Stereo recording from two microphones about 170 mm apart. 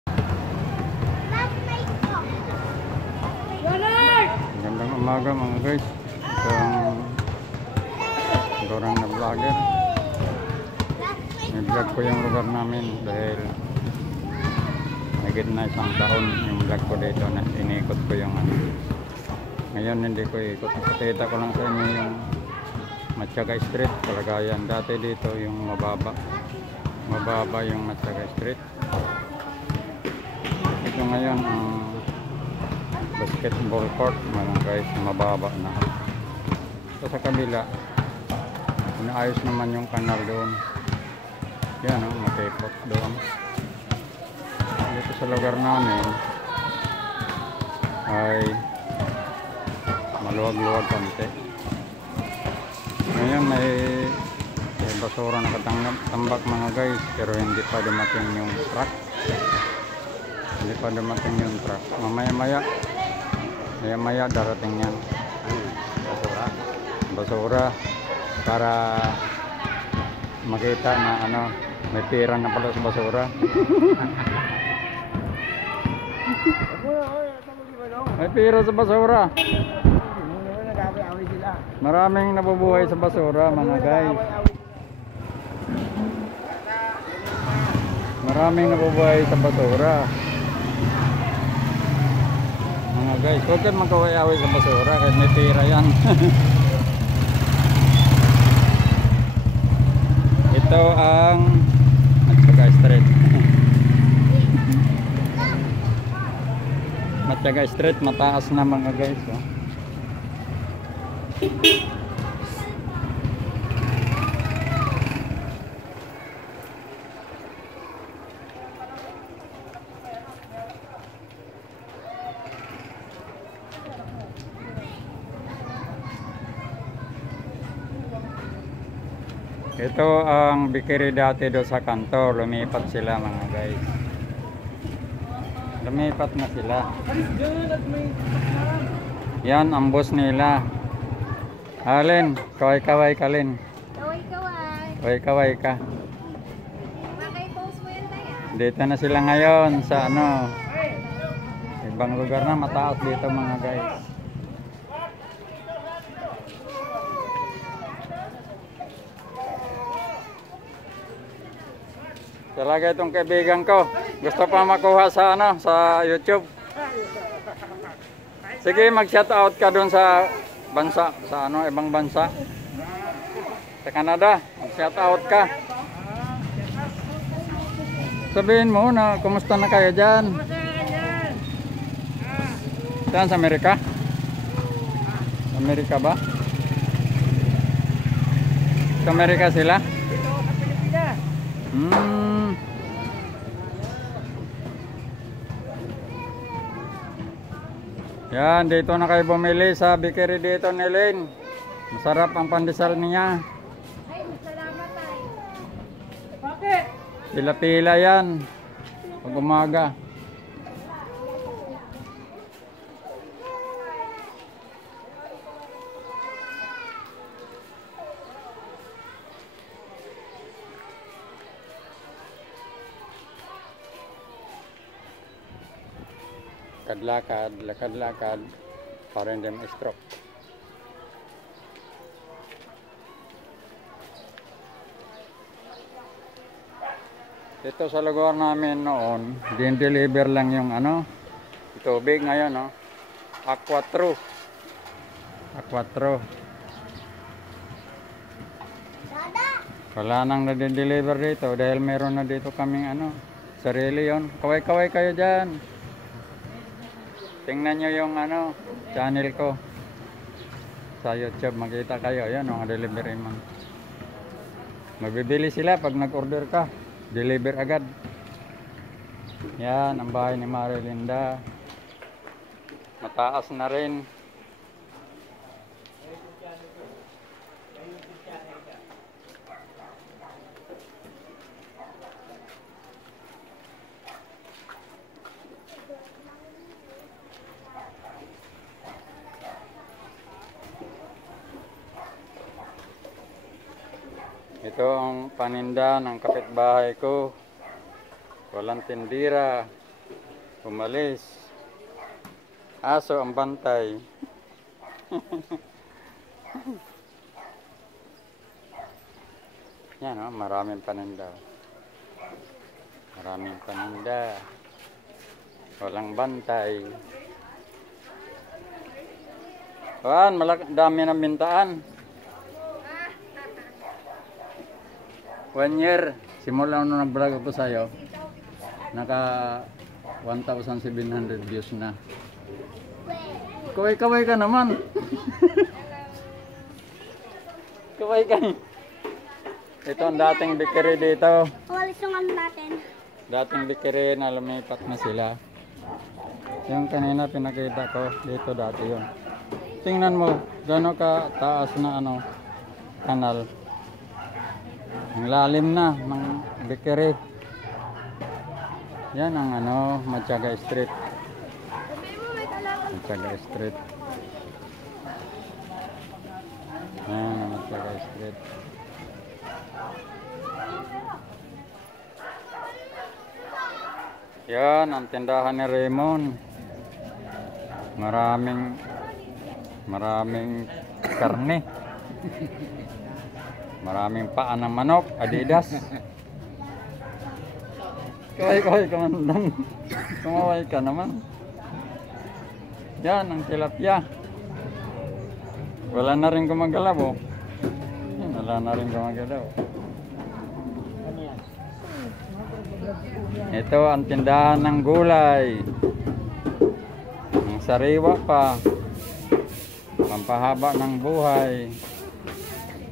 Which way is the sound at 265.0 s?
10° right (ahead or behind).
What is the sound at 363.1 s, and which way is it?
Speech, 20° right (ahead or behind).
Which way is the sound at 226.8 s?
35° right (ahead or behind).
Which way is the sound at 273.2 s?
Centre (ahead or behind).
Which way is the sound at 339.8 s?
5° right (ahead or behind).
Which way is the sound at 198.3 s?
5° right (ahead or behind).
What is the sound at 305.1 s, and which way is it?
Speech, 5° right (ahead or behind).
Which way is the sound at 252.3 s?
5° right (ahead or behind).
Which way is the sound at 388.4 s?
5° right (ahead or behind).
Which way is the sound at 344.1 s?
30° right (ahead or behind).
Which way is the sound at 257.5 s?
5° right (ahead or behind).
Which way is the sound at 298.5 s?
10° right (ahead or behind).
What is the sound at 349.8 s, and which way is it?
Speech, 20° right (ahead or behind).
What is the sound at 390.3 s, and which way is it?
Speech, 5° right (ahead or behind).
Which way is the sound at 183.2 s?
5° right (ahead or behind).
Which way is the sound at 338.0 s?
Centre (ahead or behind).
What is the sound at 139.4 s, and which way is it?
Speech, 5° right (ahead or behind).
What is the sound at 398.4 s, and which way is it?
Speech, 10° right (ahead or behind).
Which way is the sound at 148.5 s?
10° right (ahead or behind).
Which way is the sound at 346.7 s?
25° right (ahead or behind).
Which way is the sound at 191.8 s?
5° right (ahead or behind).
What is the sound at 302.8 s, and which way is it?
Speech, 10° right (ahead or behind).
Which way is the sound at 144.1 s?
10° right (ahead or behind).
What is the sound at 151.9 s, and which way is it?
Speech, 15° right (ahead or behind).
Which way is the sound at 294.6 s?
20° right (ahead or behind).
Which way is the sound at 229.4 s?
40° right (ahead or behind).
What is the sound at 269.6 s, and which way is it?
Speech, 10° right (ahead or behind).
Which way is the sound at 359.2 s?
25° right (ahead or behind).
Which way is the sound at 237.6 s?
30° right (ahead or behind).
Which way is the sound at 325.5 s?
15° right (ahead or behind).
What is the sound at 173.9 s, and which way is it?
Speech, 10° right (ahead or behind).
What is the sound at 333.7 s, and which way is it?
Speech, 20° right (ahead or behind).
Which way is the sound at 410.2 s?
5° right (ahead or behind).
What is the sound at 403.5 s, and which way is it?
Speech, 5° right (ahead or behind).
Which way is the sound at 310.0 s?
15° right (ahead or behind).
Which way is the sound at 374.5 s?
5° right (ahead or behind).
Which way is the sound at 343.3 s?
35° right (ahead or behind).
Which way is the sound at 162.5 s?
15° right (ahead or behind).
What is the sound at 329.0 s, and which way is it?
Speech, 25° right (ahead or behind).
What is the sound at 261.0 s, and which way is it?
Speech, 10° right (ahead or behind).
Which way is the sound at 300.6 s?
10° right (ahead or behind).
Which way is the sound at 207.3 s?
15° right (ahead or behind).